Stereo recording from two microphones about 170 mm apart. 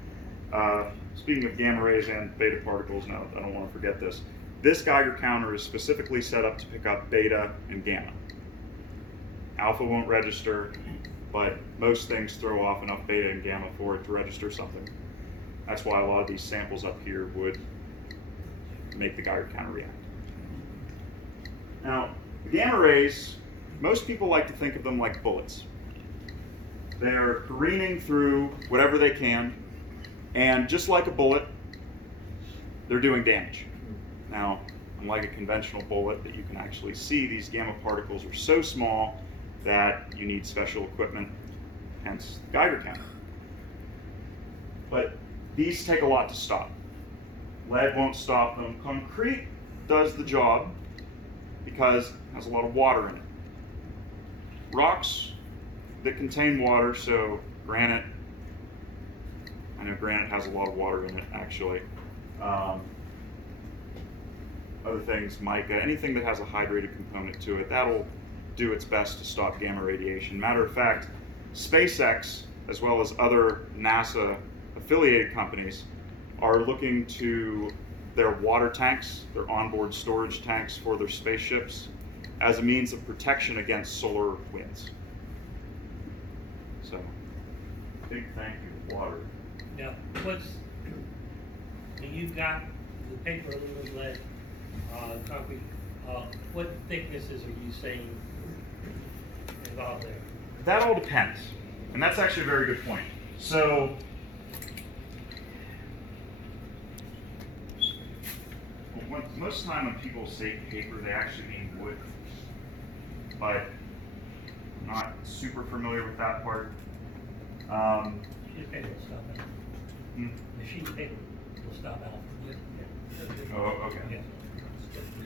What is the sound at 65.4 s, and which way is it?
Speech, 20° right (ahead or behind).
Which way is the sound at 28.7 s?
25° right (ahead or behind).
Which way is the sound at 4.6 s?
20° right (ahead or behind).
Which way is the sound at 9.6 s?
20° right (ahead or behind).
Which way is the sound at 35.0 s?
25° right (ahead or behind).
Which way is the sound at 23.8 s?
20° right (ahead or behind).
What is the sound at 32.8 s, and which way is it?
Speech, 25° right (ahead or behind).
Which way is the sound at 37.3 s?
25° right (ahead or behind).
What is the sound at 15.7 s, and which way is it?
Speech, 25° right (ahead or behind).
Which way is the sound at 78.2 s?
20° right (ahead or behind).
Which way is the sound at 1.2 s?
20° right (ahead or behind).